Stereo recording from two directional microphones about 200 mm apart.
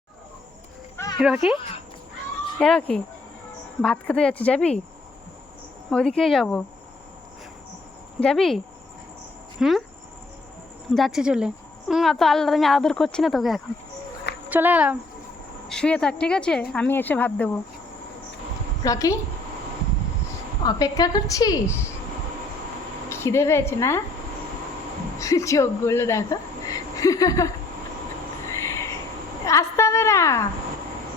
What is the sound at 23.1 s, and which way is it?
A woman's voice, 15° left (ahead or behind).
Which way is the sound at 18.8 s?
15° left (ahead or behind).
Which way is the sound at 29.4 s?
15° left (ahead or behind).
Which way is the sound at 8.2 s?
5° left (ahead or behind).